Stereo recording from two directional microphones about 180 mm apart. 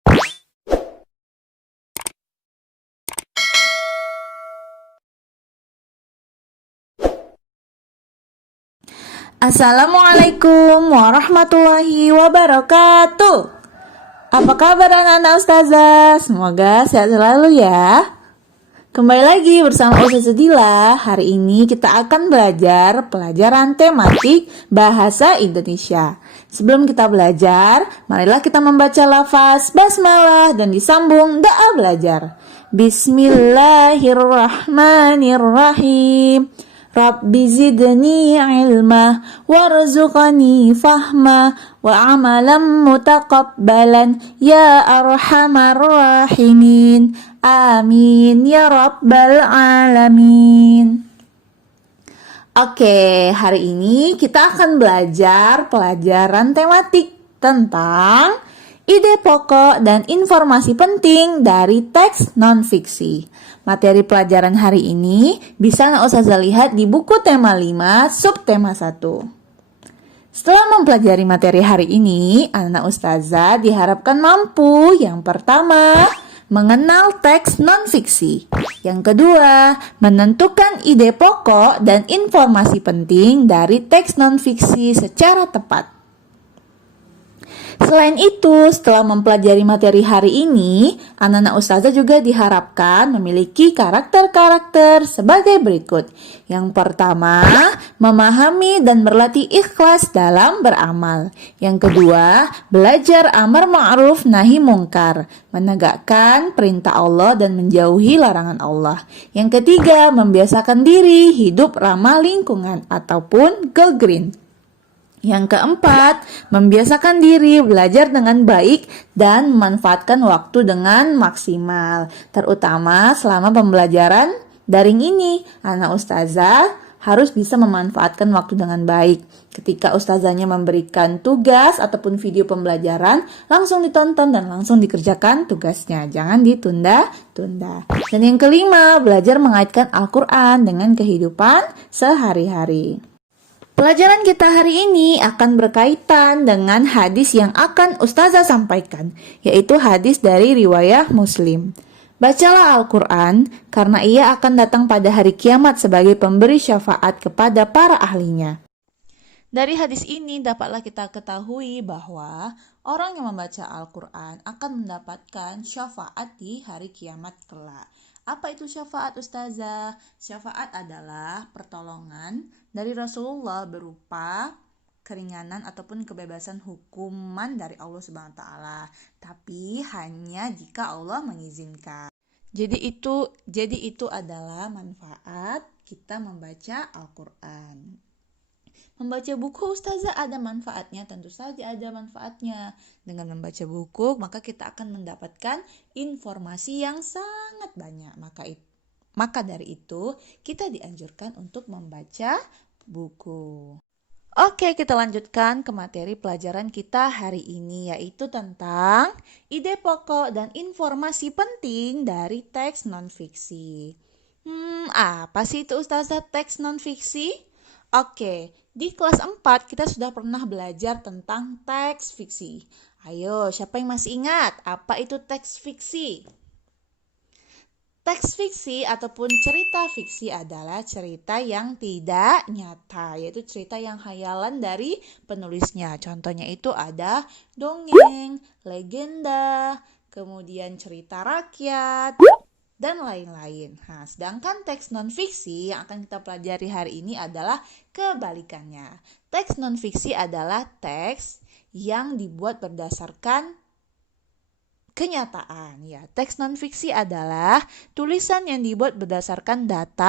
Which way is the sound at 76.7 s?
65° right (ahead or behind).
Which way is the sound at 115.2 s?
55° right (ahead or behind).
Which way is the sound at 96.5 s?
45° right (ahead or behind).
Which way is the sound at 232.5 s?
30° right (ahead or behind).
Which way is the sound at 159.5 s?
55° right (ahead or behind).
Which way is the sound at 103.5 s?
35° right (ahead or behind).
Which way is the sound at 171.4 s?
30° right (ahead or behind).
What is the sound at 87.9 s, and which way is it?
A woman's voice, 45° right (ahead or behind).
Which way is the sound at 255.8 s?
55° right (ahead or behind).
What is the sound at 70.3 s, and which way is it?
A woman's voice, 35° right (ahead or behind).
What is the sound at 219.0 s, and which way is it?
A woman's voice, 45° right (ahead or behind).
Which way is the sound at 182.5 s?
50° right (ahead or behind).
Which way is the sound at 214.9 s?
45° right (ahead or behind).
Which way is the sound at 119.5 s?
30° right (ahead or behind).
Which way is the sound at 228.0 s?
40° right (ahead or behind).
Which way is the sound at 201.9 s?
45° right (ahead or behind).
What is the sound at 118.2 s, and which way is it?
Speech, 50° right (ahead or behind).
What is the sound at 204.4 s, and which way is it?
Speech, 55° right (ahead or behind).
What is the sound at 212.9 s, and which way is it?
A woman's voice, 35° right (ahead or behind).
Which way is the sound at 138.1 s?
45° right (ahead or behind).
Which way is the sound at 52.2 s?
35° right (ahead or behind).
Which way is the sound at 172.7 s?
15° right (ahead or behind).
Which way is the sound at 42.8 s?
30° right (ahead or behind).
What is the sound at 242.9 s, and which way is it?
A woman's voice, 40° right (ahead or behind).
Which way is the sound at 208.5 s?
55° right (ahead or behind).